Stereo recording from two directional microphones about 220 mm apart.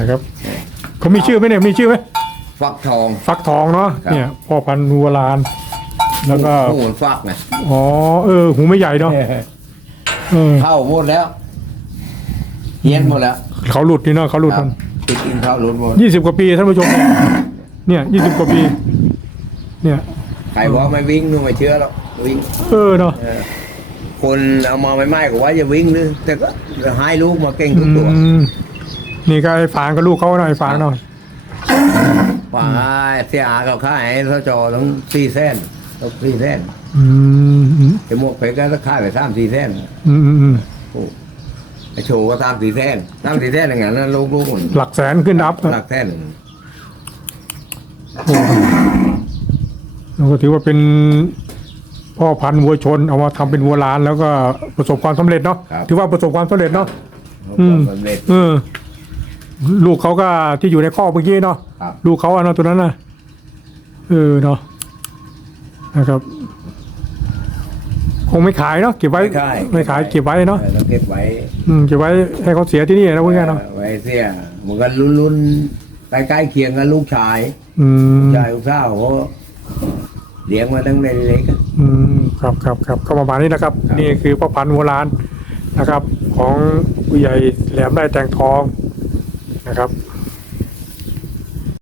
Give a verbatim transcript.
นะครับเขามีชื่อไหมเนี่ยมีชื่อไหมฟักทองฟักทองเนาะเนี่ยพ่อพันธุ์วัวลานแล้วก็หูฟักไงอ๋อเออหูไม่ใหญ่เนาะเข้าหมดแล้วเฮี้ยนหมดแล้วเขาหลุดนี่เนาะเขาหลุดมันติดกินเขาหลุดหมดยี่สิบกว่าปีท่านผู้ชมเนี่ยยี่สิบกว่าปีเนี่ยใครว่าไม่วิ่งนู่นไม่เชื่อหรอกวิ่งเออเนาะคนเอามาไม่ไม่ก็ว่าจะวิ่งนึงแต่ก็ให้ลูกมาเก่งทุกตัวนี่ก็ไอ้ฝางกับลูกเขาหน่อยฝางหน่อยฝางเสียอากับข้าให้เขาจอทั้งสี่เส้นทั้งสี่เส้นไอ้หมวกเพชรก็ค่ายไปสามสี่เส้นไอ้โชว์ก็สามสี่เส้นสามสี่เส้นอย่างนั้นลูกลูกหลักแสนขึ้นอัพหลักแสนเราก็ถือว่าเป็นพ่อพันธุ์วัวชนเอามาทำเป็นวัวล้านแล้วก็ประสบความสำเร็จเนาะถือว่าประสบความสำเร็จเนาะอืมเออลูกเขาก็ที่อยู่ในข้อเมื่อกี้เนาะลูกเขาอะเนาะตัวนั้นน่ะเออเนาะนะครับคงไม่ขายเนาะเก็บไว้ไม่ขายเก็บไว้เนาะเก็บไว้อืมเก็บไว้ให้เขาเสียที่นี่นะพูดง่ายเนาะไว้เสียเหมือนกันรุ่นๆใกล้ๆเคียงกันลูกชายอืมชายลูกสาวเขาเลี้ยงมาตั้งแต่เล็กอืมครับครับครับก็ประมาณนี้นะครับนี่คือพ่อพันธุ์วัวลานนะครับของผู้ใหญ่แหลมได้แต่งทองนะครับ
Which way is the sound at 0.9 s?
Centre (ahead or behind).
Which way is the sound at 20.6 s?
50° right (ahead or behind).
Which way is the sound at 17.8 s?
5° right (ahead or behind).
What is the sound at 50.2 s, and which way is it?
A man's voice, 5° left (ahead or behind).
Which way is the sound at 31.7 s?
10° right (ahead or behind).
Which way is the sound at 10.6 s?
35° right (ahead or behind).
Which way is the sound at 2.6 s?
50° right (ahead or behind).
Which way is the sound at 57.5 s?
Centre (ahead or behind).